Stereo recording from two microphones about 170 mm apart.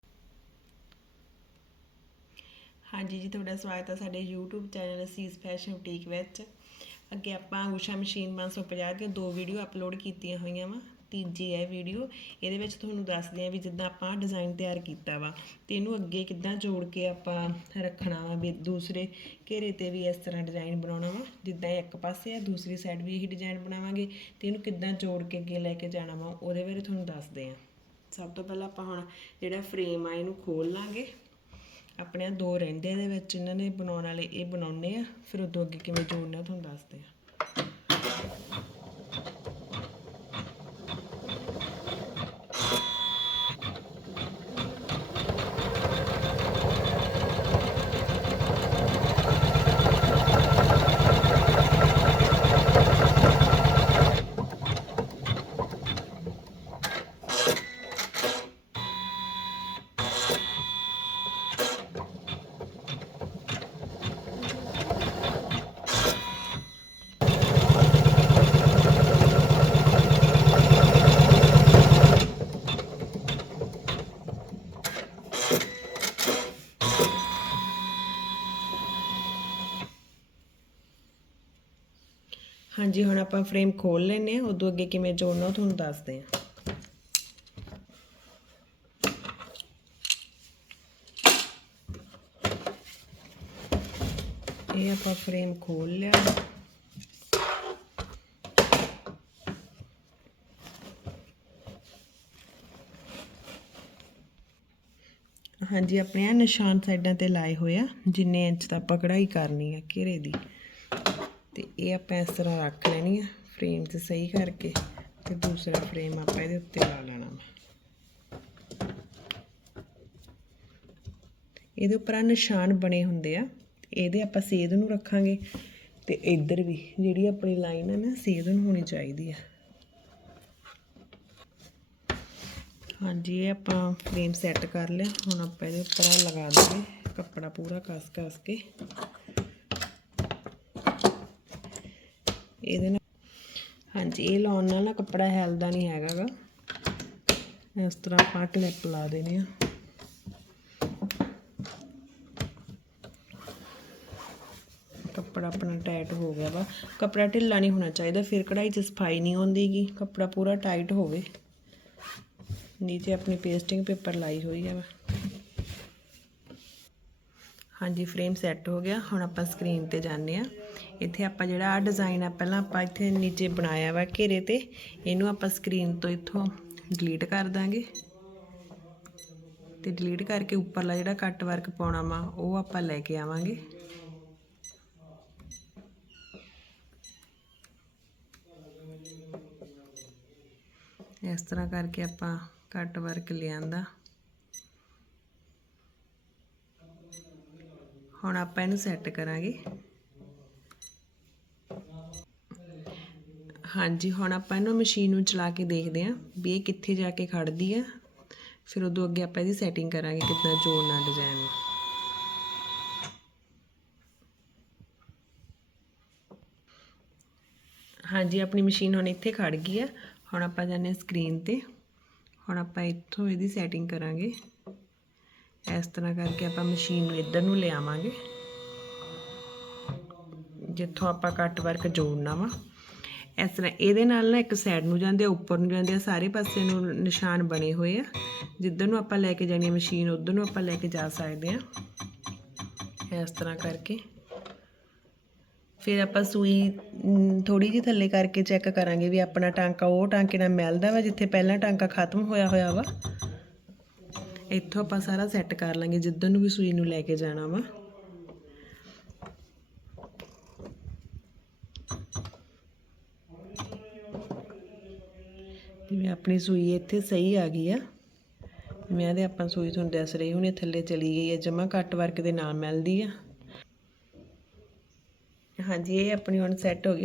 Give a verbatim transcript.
ਹਾਂਜੀ ਜੀ, ਤੁਹਾਡਾ ਸਵਾਗਤ ਹੈ ਸਾਡੇ YouTube ਚੈਨਲ ਅਸੀਸ ਫੈਸ਼ਨ ਬੁਟੀਕ ਵਿੱਚ। ਅੱਗੇ ਆਪਾਂ ਊਸ਼ਾ ਮਸ਼ੀਨ ਪੰਜ ਸੌ ਪੰਜਾਹ ਦੀਆਂ ਦੋ ਵੀਡੀਓ ਅਪਲੋਡ ਕੀਤੀਆਂ ਹੋਈਆਂ ਵਾ। ਤੀਜੀ ਹੈ ਵੀਡੀਓ, ਇਹਦੇ ਵਿੱਚ ਤੁਹਾਨੂੰ ਦੱਸਦੇ ਹਾਂ ਵੀ ਜਿੱਦਾਂ ਆਪਾਂ ਡਿਜ਼ਾਈਨ ਤਿਆਰ ਕੀਤਾ ਵਾ ਅਤੇ ਇਹਨੂੰ ਅੱਗੇ ਕਿੱਦਾਂ ਜੋੜ ਕੇ ਆਪਾਂ ਰੱਖਣਾ ਵਾ, ਵੀ ਦੂਸਰੇ ਘੇਰੇ 'ਤੇ ਵੀ ਇਸ ਤਰ੍ਹਾਂ ਡਿਜ਼ਾਈਨ ਬਣਾਉਣਾ ਵਾ। ਜਿੱਦਾਂ ਇੱਕ ਪਾਸੇ ਆ, ਦੂਸਰੀ ਸਾਈਡ ਵੀ ਇਹੀ ਡਿਜ਼ਾਈਨ ਬਣਾਵਾਂਗੇ ਅਤੇ ਇਹਨੂੰ ਕਿੱਦਾਂ ਜੋੜ ਕੇ ਅੱਗੇ ਲੈ ਕੇ ਜਾਣਾ ਵਾ, ਉਹਦੇ ਬਾਰੇ ਤੁਹਾਨੂੰ ਦੱਸਦੇ ਹਾਂ। ਸਭ ਤੋਂ ਪਹਿਲਾਂ ਆਪਾਂ ਹੁਣ ਜਿਹੜਾ ਫਰੇਮ ਆ ਇਹਨੂੰ ਖੋਲ੍ਹ ਲਾਂਗੇ। ਆਪਣੇ ਦੋ ਰਹਿੰਦੇ ਇਹਦੇ ਵਿੱਚ, ਇਹਨਾਂ ਨੇ ਬਣਾਉਣ ਵਾਲੇ ਇਹ ਬਣਾਉਂਦੇ ਆ, ਫਿਰ ਉਦੋਂ ਅੱਗੇ ਕਿਵੇਂ ਜੋੜਨਾ ਤੁਹਾਨੂੰ ਦੱਸਦੇ ਆ। ਹਾਂਜੀ, ਹੁਣ ਆਪਾਂ ਫਰੇਮ ਖੋਲ੍ਹ ਲੈਂਦੇ ਹਾਂ, ਉਦੋਂ ਅੱਗੇ ਕਿਵੇਂ ਜੋੜਨਾ ਉਹ ਤੁਹਾਨੂੰ ਦੱਸਦੇ ਹਾਂ। ਇਹ ਆਪਾਂ ਫਰੇਮ ਖੋਲ੍ਹ ਲਿਆ। ਹਾਂਜੀ, ਆਪਣੇ ਆ ਨਿਸ਼ਾਨ ਸਾਈਡਾਂ 'ਤੇ ਲਾਏ ਹੋਏ ਆ, ਜਿੰਨੇ ਇੰਚ ਦਾ ਆਪਾਂ ਕਢਾਈ ਕਰਨੀ ਆ ਘੇਰੇ ਦੀ। ਅਤੇ ਇਹ ਆਪਾਂ ਇਸ ਤਰ੍ਹਾਂ ਰੱਖ ਲੈਣੀ ਆ ਫਰੇਮ 'ਚ ਸਹੀ ਕਰਕੇ, ਅਤੇ ਦੂਸਰਾ ਫਰੇਮ ਆਪਾਂ ਇਹਦੇ ਉੱਤੇ ਲਾ ਲੈਣਾ ਵਾ। ਇਹਦੇ ਉੱਪਰ ਆ ਨਿਸ਼ਾਨ ਬਣੇ ਹੁੰਦੇ ਆ, ਇਹਦੇ ਆਪਾਂ ਸੇਧ ਨੂੰ ਰੱਖਾਂਗੇ, ਅਤੇ ਇੱਧਰ ਵੀ ਜਿਹੜੀ ਆਪਣੀ ਲਾਈਨ ਆ ਨਾ ਸੇਧ ਨੂੰ ਹੋਣੀ ਚਾਹੀਦੀ ਆ। ਹਾਂਜੀ, ਇਹ ਆਪਾਂ ਫਰੇਮ ਸੈੱਟ ਕਰ ਲਿਆ। ਹੁਣ ਆਪਾਂ ਇਹਦੇ ਉੱਪਰ ਆ ਲਗਾ ਦੇਵਾਂਗੇ ਕੱਪੜਾ ਪੂਰਾ ਕੱਸ ਕੱਸ ਕੇ। ਇਹਦੇ ਨਾਲ ਹਾਂਜੀ ਇਹ ਲਾਉਣ ਨਾਲ ਨਾ ਕੱਪੜਾ ਹਿਲਦਾ ਨਹੀਂ ਹੈਗਾ ਗਾ। ਇਸ ਤਰ੍ਹਾਂ ਆਪਾਂ ਕਲਿੱਪ ਲਾ ਦੇਣੇ ਆ। ਕੱਪੜਾ ਆਪਣਾ ਟਾਈਟ ਹੋ ਗਿਆ ਵਾ। ਕੱਪੜਾ ਢਿੱਲਾ ਨਹੀਂ ਹੋਣਾ ਚਾਹੀਦਾ, ਫਿਰ ਕਢਾਈ 'ਚ ਸਫਾਈ ਨਹੀਂ ਹੁੰਦੀ ਗੀ। ਕੱਪੜਾ ਪੂਰਾ ਟਾਈਟ ਹੋਵੇ। ਨੀਚੇ ਆਪਣੀ ਪੇਸਟਿੰਗ ਪੇਪਰ ਲਾਈ ਹੋਈ ਆ ਵਾ। ਹਾਂਜੀ, ਫਰੇਮ ਸੈੱਟ ਹੋ ਗਿਆ। ਹੁਣ ਆਪਾਂ ਸਕਰੀਨ 'ਤੇ ਜਾਂਦੇ ਹਾਂ। ਇੱਥੇ ਆਪਾਂ ਜਿਹੜਾ ਆਹ ਡਿਜ਼ਾਈਨ ਆ ਪਹਿਲਾਂ ਆਪਾਂ ਇੱਥੇ ਨੀਚੇ ਬਣਾਇਆ ਵਾ ਘੇਰੇ 'ਤੇ, ਇਹਨੂੰ ਆਪਾਂ ਸਕਰੀਨ ਤੋਂ ਇੱਥੋਂ ਡਿਲੀਟ ਕਰ ਦਾਂਗੇ। ਅਤੇ ਡਿਲੀਟ ਕਰਕੇ ਉੱਪਰਲਾ ਜਿਹੜਾ ਕੱਟ ਵਰਕ ਪਾਉਣਾ ਵਾ ਉਹ ਆਪਾਂ ਲੈ ਕੇ ਆਵਾਂਗੇ। ਇਸ ਤਰ੍ਹਾਂ ਕਰਕੇ ਆਪਾਂ ਕੱਟ ਵਰਕ ਲਿਆਂਦਾ। ਹੁਣ ਆਪਾਂ ਇਹਨੂੰ ਸੈੱਟ ਕਰਾਂਗੇ। ਹਾਂਜੀ, ਹੁਣ ਆਪਾਂ ਇਹਨੂੰ ਮਸ਼ੀਨ ਨੂੰ ਚਲਾ ਕੇ ਦੇਖਦੇ ਹਾਂ ਵੀ ਇਹ ਕਿੱਥੇ ਜਾ ਕੇ ਖੜਦੀ ਆ। ਫਿਰ ਉਦੋਂ ਅੱਗੇ ਆਪਾਂ ਇਹਦੀ ਸੈਟਿੰਗ ਕਰਾਂਗੇ ਕਿੱਦਾਂ ਜੋੜਨਾ ਡਿਜ਼ਾਈਨ ਨੂੰ। ਹਾਂਜੀ, ਆਪਣੀ ਮਸ਼ੀਨ ਹੁਣ ਇੱਥੇ ਖੜ ਗਈ ਆ। ਹੁਣ ਆਪਾਂ ਜਾਂਦੇ ਹਾਂ ਸਕਰੀਨ 'ਤੇ। ਹੁਣ ਆਪਾਂ ਇੱਥੋਂ ਇਹਦੀ ਸੈਟਿੰਗ ਕਰਾਂਗੇ। ਇਸ ਤਰ੍ਹਾਂ ਕਰਕੇ ਆਪਾਂ ਮਸ਼ੀਨ ਨੂੰ ਇੱਧਰ ਨੂੰ ਲਿਆਵਾਂਗੇ ਜਿੱਥੋਂ ਆਪਾਂ ਕੱਟ ਵਰਕ ਜੋੜਨਾ ਵਾ। ਇਸ ਤਰ੍ਹਾਂ ਇਹਦੇ ਨਾਲ ਨਾ ਇੱਕ ਸਾਈਡ ਨੂੰ ਜਾਂਦੇ ਆ, ਉੱਪਰ ਨੂੰ ਜਾਂਦੇ ਆ, ਸਾਰੇ ਪਾਸੇ ਨੂੰ ਨਿਸ਼ਾਨ ਬਣੇ ਹੋਏ ਆ। ਜਿੱਧਰ ਨੂੰ ਆਪਾਂ ਲੈ ਕੇ ਜਾਣੀ ਆ ਮਸ਼ੀਨ, ਉੱਧਰ ਨੂੰ ਆਪਾਂ ਲੈ ਕੇ ਜਾ ਸਕਦੇ ਹਾਂ। ਇਸ ਤਰ੍ਹਾਂ ਕਰਕੇ ਫਿਰ ਆਪਾਂ ਸੂਈ ਥੋੜ੍ਹੀ ਜਿਹੀ ਥੱਲੇ ਕਰਕੇ ਚੈੱਕ ਕਰਾਂਗੇ ਵੀ ਆਪਣਾ ਟਾਂਕਾ ਉਹ ਟਾਂਕੇ ਨਾਲ ਮਿਲਦਾ ਵਾ ਜਿੱਥੇ ਪਹਿਲਾਂ ਟਾਂਕਾ ਖਤਮ ਹੋਇਆ ਹੋਇਆ ਵਾ। ਇੱਥੋਂ ਆਪਾਂ ਸਾਰਾ ਸੈੱਟ ਕਰ ਲਾਂਗੇ ਜਿੱਧਰ ਨੂੰ ਵੀ ਸੂਈ ਨੂੰ ਲੈ ਕੇ ਜਾਣਾ ਵਾ। ਜਿਵੇਂ ਆਪਣੀ ਸੂਈ ਇੱਥੇ ਸਹੀ ਆ ਗਈ ਆ। ਜਿਵੇਂ ਇਹਦੇ ਆਪਾਂ ਸੂਈ ਤੁਹਾਨੂੰ ਦੱਸ ਰਹੀ ਹੁਣ ਥੱਲੇ ਚਲੀ ਗਈ ਹੈ, ਜਮਾ ਕੱਟ ਵਰਕ ਦੇ ਨਾਲ ਮਿਲਦੀ ਆ। ਹਾਂਜੀ, ਇਹ ਆਪਣੀ ਹੁਣ ਸੈੱਟ ਹੋ ਗਈ।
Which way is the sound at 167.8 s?
10° left (ahead or behind).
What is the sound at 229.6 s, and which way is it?
Printer, 15° left (ahead or behind).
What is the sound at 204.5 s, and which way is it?
Speech, 25° left (ahead or behind).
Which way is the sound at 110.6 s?
55° left (ahead or behind).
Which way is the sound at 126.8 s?
55° left (ahead or behind).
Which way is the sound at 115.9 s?
55° left (ahead or behind).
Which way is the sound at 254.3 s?
15° left (ahead or behind).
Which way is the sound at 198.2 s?
15° left (ahead or behind).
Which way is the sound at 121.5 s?
60° left (ahead or behind).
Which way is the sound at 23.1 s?
60° left (ahead or behind).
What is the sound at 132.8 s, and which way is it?
Speech, 50° left (ahead or behind).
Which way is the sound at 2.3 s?
40° left (ahead or behind).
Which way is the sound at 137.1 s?
40° left (ahead or behind).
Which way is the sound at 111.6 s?
65° left (ahead or behind).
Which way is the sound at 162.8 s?
45° left (ahead or behind).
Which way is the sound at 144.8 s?
50° left (ahead or behind).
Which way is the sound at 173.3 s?
5° left (ahead or behind).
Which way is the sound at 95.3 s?
60° left (ahead or behind).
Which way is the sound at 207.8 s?
25° left (ahead or behind).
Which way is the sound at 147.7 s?
60° left (ahead or behind).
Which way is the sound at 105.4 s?
75° left (ahead or behind).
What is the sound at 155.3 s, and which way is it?
Speech, 40° left (ahead or behind).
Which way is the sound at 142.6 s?
45° left (ahead or behind).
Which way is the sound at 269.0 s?
Centre (ahead or behind).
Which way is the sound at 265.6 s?
5° left (ahead or behind).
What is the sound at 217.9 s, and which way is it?
Speech, 5° left (ahead or behind).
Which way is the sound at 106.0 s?
45° left (ahead or behind).